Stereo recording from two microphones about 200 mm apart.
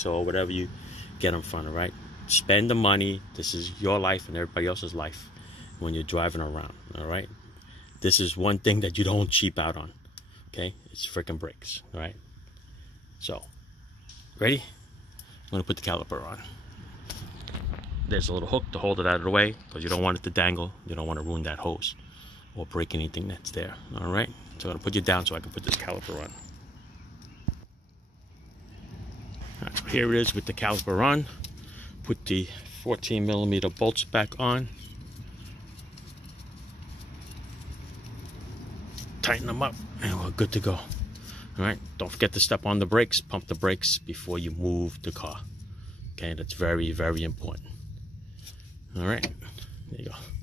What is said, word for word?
or whatever you get in front of, right? Spend the money. This is your life and everybody else's life when you're driving around, all right? This is one thing that you don't cheap out on, okay? It's freaking brakes, all right? So, ready? I'm gonna put the caliper on. There's a little hook to hold it out of the way because you don't want it to dangle. You don't want to ruin that hose or break anything that's there, all right? So I'm gonna put you down so I can put this caliper on. All right, so here it is with the caliper on. Put the fourteen millimeter bolts back on. Tighten them up and we're good to go. All right, don't forget to step on the brakes, pump the brakes before you move the car. Okay, that's very, very important. All right, there you go.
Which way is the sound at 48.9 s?
5° left (ahead or behind).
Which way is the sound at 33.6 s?
5° left (ahead or behind).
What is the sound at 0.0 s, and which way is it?
Speech, 35° left (ahead or behind).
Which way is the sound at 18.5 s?
Centre (ahead or behind).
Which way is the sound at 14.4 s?
15° left (ahead or behind).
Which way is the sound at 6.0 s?
25° left (ahead or behind).